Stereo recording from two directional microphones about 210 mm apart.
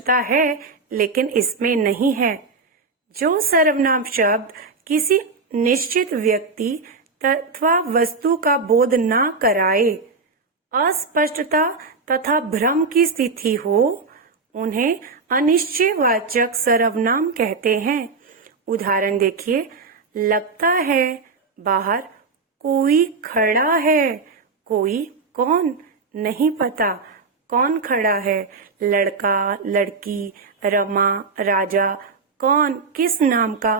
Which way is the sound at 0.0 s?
45° right (ahead or behind).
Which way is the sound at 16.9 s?
40° right (ahead or behind).